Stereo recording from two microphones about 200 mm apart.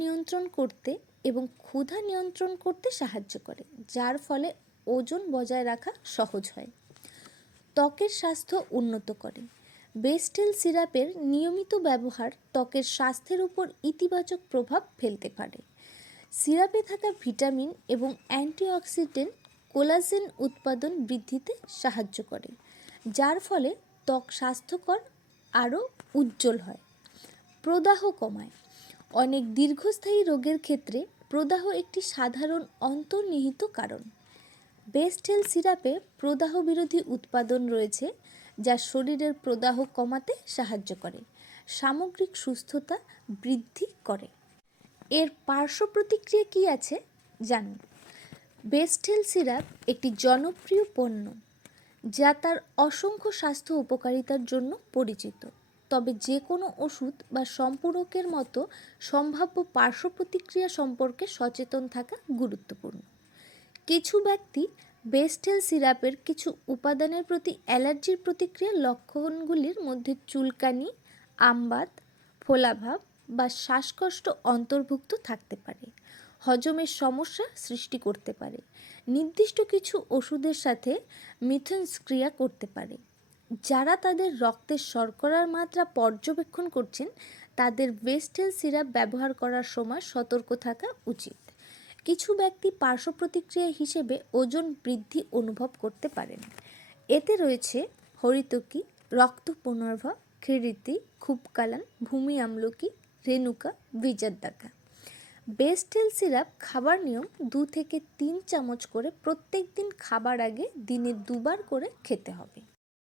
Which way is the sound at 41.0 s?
15° left (ahead or behind).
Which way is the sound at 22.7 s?
15° left (ahead or behind).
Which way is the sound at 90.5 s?
20° left (ahead or behind).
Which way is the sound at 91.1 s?
15° left (ahead or behind).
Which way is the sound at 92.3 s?
20° left (ahead or behind).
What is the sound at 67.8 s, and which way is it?
A woman's voice, 20° left (ahead or behind).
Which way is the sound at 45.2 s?
15° left (ahead or behind).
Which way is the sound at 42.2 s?
20° left (ahead or behind).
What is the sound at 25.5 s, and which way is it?
A woman's voice, 20° left (ahead or behind).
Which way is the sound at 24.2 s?
20° left (ahead or behind).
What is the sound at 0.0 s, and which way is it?
A woman's voice, 20° left (ahead or behind).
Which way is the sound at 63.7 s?
20° left (ahead or behind).